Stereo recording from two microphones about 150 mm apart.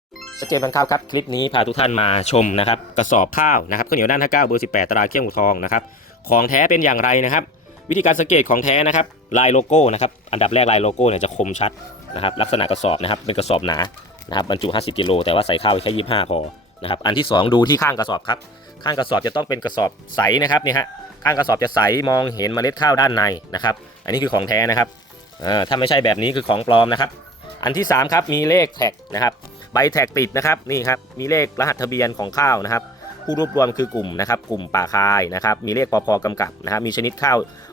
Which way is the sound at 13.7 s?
30° left (ahead or behind).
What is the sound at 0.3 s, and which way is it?
Speech, 25° left (ahead or behind).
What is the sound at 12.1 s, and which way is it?
Speech, 40° left (ahead or behind).